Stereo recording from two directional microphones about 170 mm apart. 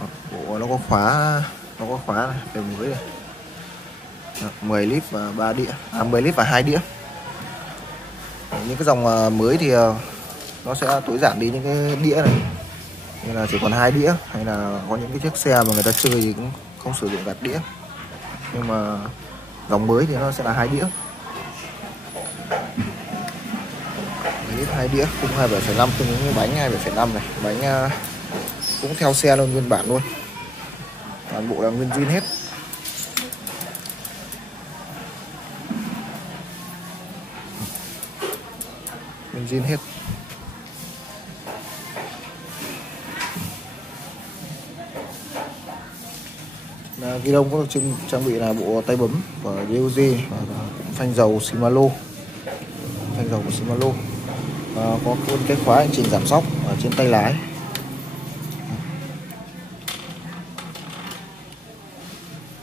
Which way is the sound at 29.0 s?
Centre (ahead or behind).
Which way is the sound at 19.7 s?
20° right (ahead or behind).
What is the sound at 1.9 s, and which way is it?
Speech, 10° left (ahead or behind).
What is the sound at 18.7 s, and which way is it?
Speech, 10° right (ahead or behind).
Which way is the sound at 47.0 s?
5° right (ahead or behind).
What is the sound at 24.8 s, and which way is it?
Speech, centre (ahead or behind).